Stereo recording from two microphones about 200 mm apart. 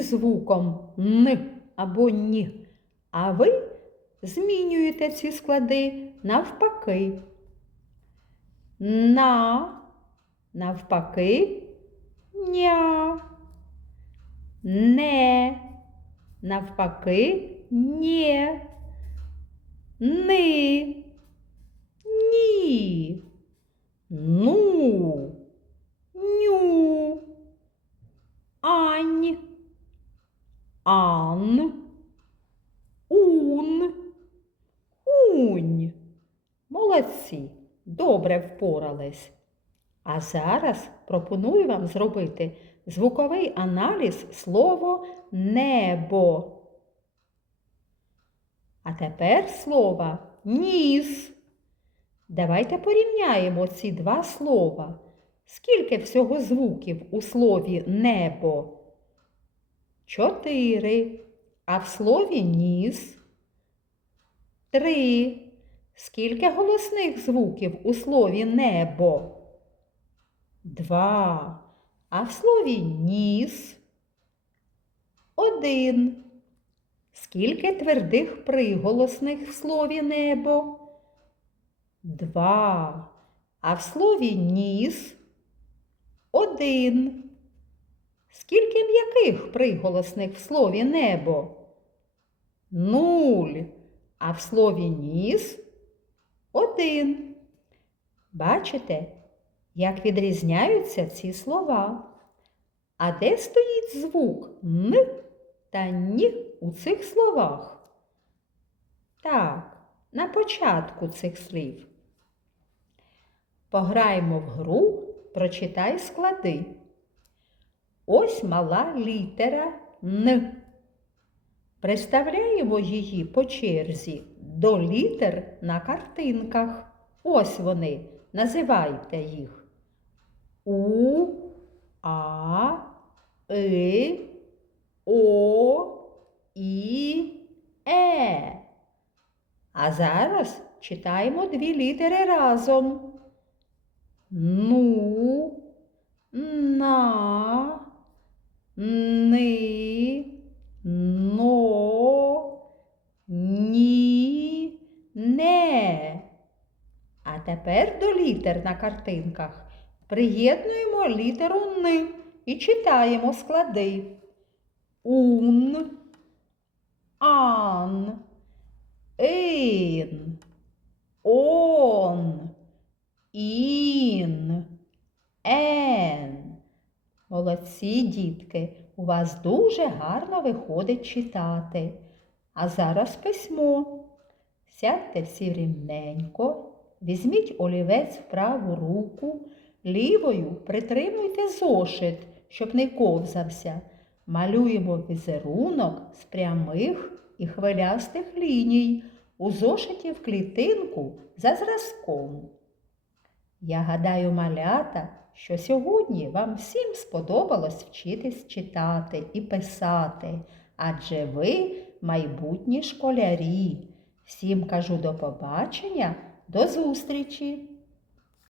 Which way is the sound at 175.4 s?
35° left (ahead or behind).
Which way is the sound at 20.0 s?
30° left (ahead or behind).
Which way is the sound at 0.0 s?
35° left (ahead or behind).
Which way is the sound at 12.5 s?
35° left (ahead or behind).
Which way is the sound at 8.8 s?
30° left (ahead or behind).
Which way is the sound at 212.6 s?
35° left (ahead or behind).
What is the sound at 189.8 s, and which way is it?
A woman's voice, 35° left (ahead or behind).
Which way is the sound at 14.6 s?
30° left (ahead or behind).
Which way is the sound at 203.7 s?
35° left (ahead or behind).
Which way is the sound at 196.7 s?
35° left (ahead or behind).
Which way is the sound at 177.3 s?
35° left (ahead or behind).